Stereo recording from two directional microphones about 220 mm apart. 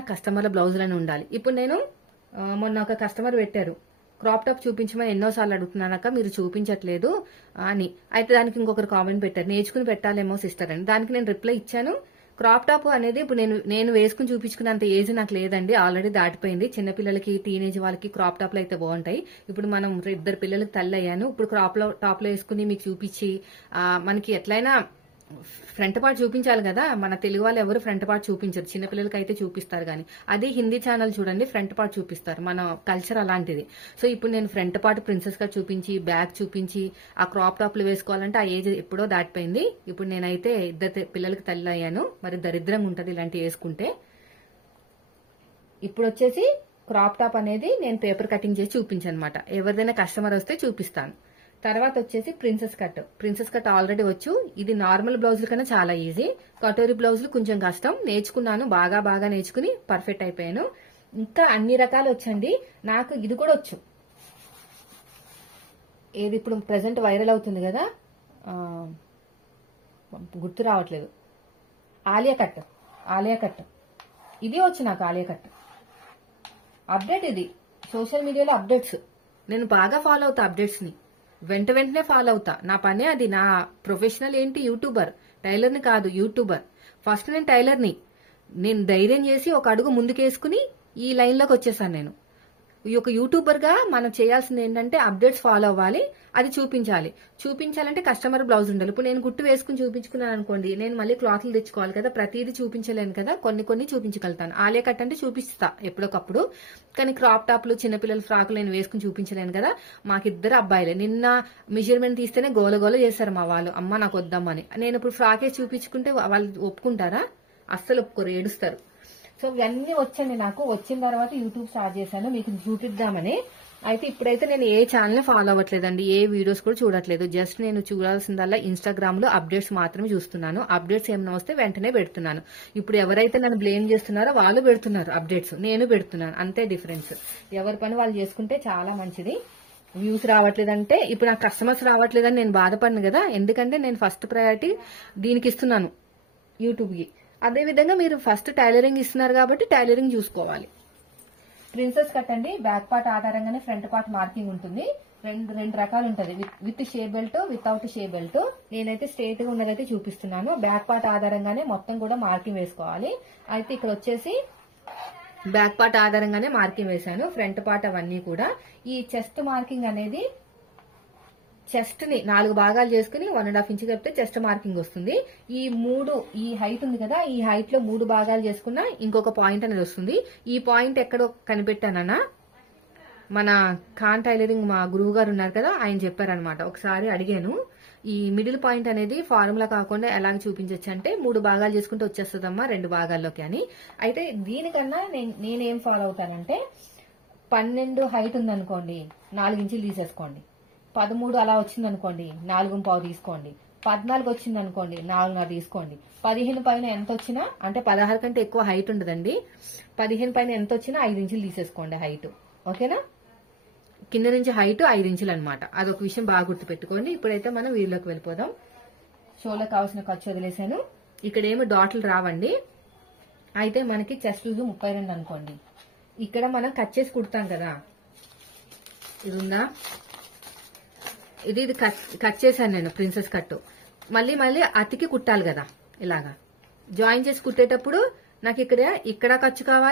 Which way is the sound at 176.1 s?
25° right (ahead or behind).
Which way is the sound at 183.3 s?
50° right (ahead or behind).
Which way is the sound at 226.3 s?
35° right (ahead or behind).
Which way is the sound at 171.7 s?
40° right (ahead or behind).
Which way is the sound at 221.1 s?
50° right (ahead or behind).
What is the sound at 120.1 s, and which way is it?
Speech, 25° right (ahead or behind).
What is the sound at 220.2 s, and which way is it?
Speech, 35° right (ahead or behind).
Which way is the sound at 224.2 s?
30° right (ahead or behind).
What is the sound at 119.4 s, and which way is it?
A woman's voice, 35° right (ahead or behind).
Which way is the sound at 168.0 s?
45° right (ahead or behind).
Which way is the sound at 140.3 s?
35° right (ahead or behind).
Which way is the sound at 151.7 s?
30° right (ahead or behind).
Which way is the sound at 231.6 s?
55° right (ahead or behind).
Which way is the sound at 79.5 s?
50° right (ahead or behind).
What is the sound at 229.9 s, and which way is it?
Crumpling, 20° right (ahead or behind).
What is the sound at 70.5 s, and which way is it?
A woman's voice, 30° right (ahead or behind).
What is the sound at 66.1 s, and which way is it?
A woman's voice, 30° right (ahead or behind).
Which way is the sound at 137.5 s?
40° right (ahead or behind).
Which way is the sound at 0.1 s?
50° right (ahead or behind).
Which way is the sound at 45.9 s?
35° right (ahead or behind).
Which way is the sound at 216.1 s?
55° right (ahead or behind).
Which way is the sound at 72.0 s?
35° right (ahead or behind).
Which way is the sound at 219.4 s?
20° right (ahead or behind).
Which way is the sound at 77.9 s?
20° right (ahead or behind).